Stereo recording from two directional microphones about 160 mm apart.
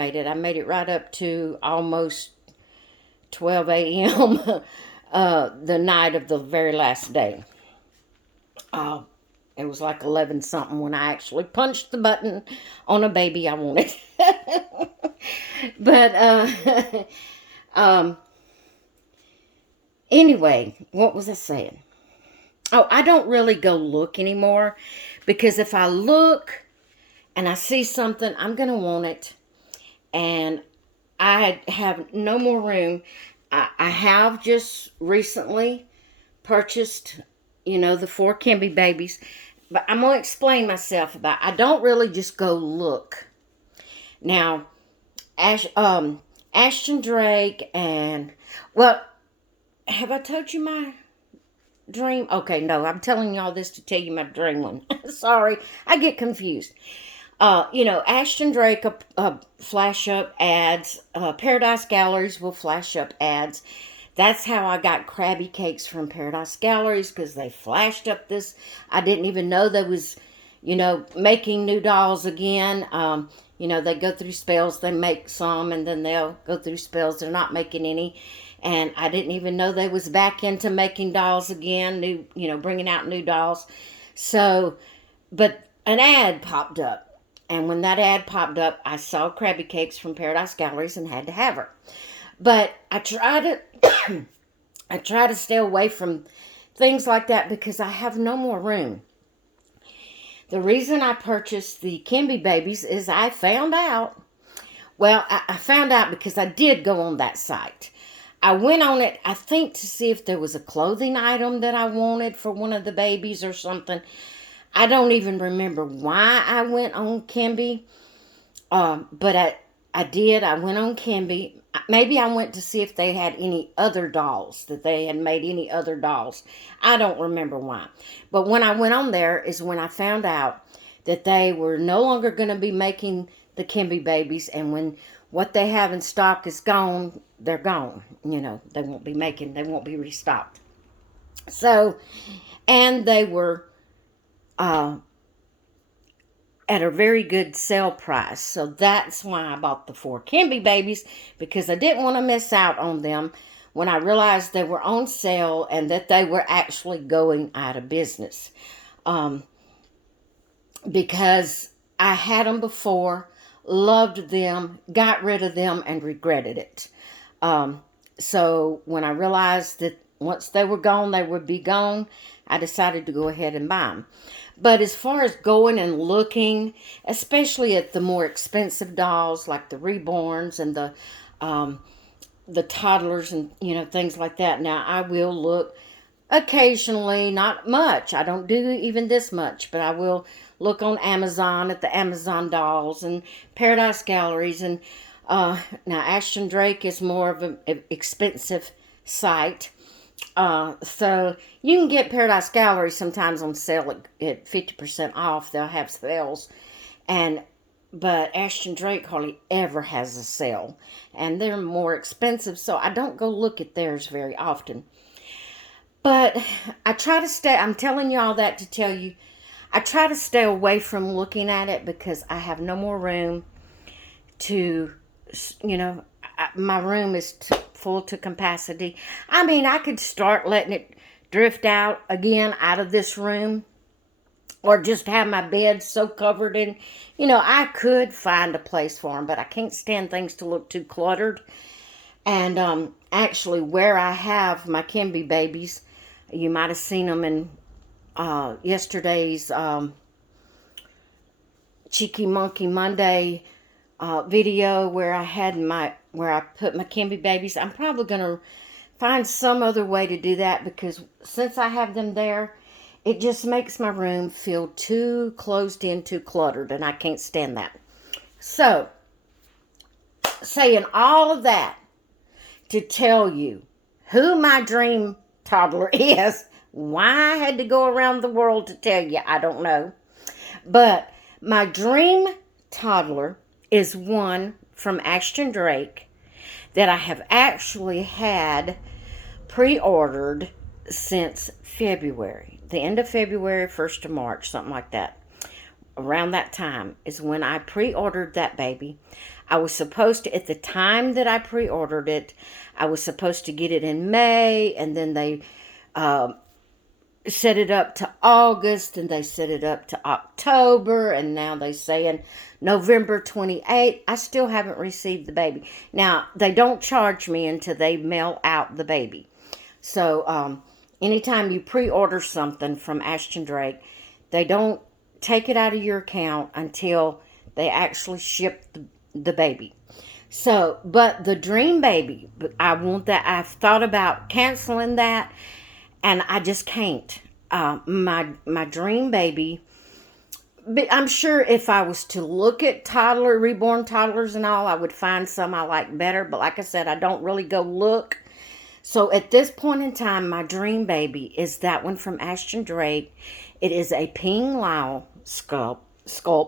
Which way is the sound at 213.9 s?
30° right (ahead or behind).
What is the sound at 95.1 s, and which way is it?
Speech, 35° right (ahead or behind).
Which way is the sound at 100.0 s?
35° right (ahead or behind).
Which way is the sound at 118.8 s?
30° right (ahead or behind).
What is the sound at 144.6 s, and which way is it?
Speech, 20° right (ahead or behind).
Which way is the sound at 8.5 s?
35° right (ahead or behind).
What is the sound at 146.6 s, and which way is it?
Speech, 15° right (ahead or behind).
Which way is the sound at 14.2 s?
50° right (ahead or behind).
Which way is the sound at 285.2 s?
15° right (ahead or behind).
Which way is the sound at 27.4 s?
50° right (ahead or behind).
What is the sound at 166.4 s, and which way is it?
A woman's voice, 20° right (ahead or behind).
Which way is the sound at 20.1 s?
90° right.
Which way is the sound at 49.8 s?
35° right (ahead or behind).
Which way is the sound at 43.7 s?
25° right (ahead or behind).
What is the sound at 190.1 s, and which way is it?
Speech, 35° right (ahead or behind).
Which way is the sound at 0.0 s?
30° right (ahead or behind).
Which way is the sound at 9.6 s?
35° right (ahead or behind).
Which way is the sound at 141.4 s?
30° right (ahead or behind).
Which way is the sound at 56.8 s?
40° right (ahead or behind).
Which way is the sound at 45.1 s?
25° right (ahead or behind).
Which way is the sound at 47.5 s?
25° right (ahead or behind).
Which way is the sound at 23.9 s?
90° right.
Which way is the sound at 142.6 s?
25° right (ahead or behind).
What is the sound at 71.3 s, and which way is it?
Speech, 30° right (ahead or behind).